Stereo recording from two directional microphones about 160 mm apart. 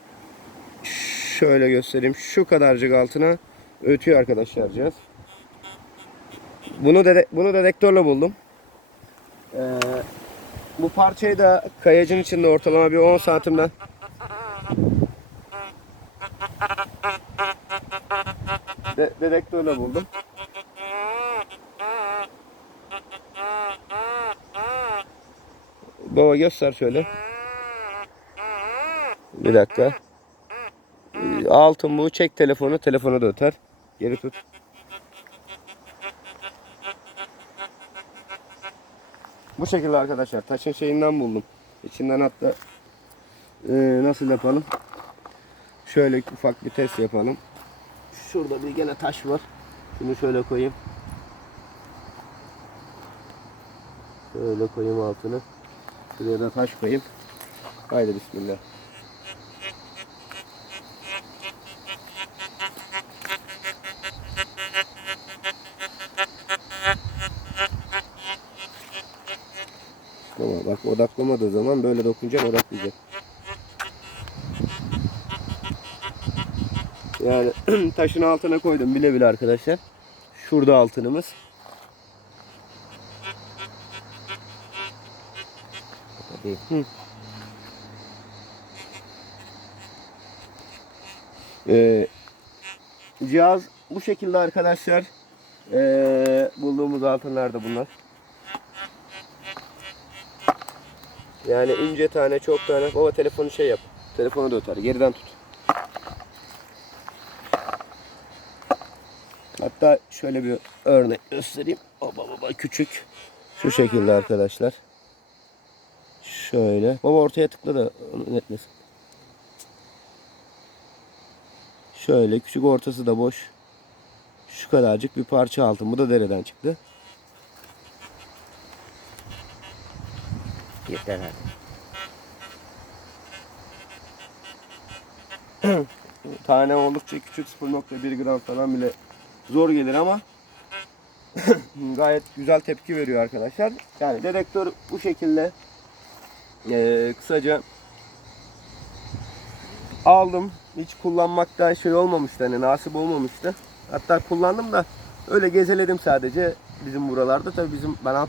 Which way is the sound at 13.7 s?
30° right (ahead or behind).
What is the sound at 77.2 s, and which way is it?
Speech, 50° left (ahead or behind).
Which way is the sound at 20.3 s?
40° right (ahead or behind).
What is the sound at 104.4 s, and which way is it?
Speech, 30° left (ahead or behind).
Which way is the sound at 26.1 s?
90° left.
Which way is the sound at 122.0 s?
40° left (ahead or behind).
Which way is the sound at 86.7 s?
55° left (ahead or behind).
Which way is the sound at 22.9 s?
40° right (ahead or behind).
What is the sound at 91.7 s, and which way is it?
Speech, 50° left (ahead or behind).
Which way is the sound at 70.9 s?
60° left (ahead or behind).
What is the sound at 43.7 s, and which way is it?
Speech, 65° left (ahead or behind).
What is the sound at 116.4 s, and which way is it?
Speech, 45° left (ahead or behind).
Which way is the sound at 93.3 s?
55° left (ahead or behind).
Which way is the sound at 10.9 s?
60° left (ahead or behind).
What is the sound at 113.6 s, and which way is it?
Speech, 50° left (ahead or behind).